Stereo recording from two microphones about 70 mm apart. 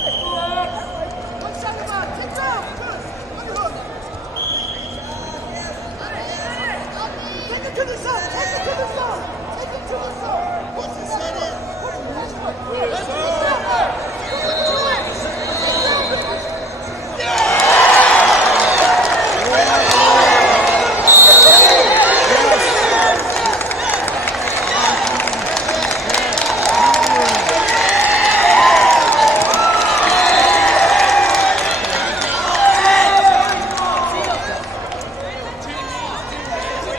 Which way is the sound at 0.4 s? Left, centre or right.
Left.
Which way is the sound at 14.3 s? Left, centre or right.
Right.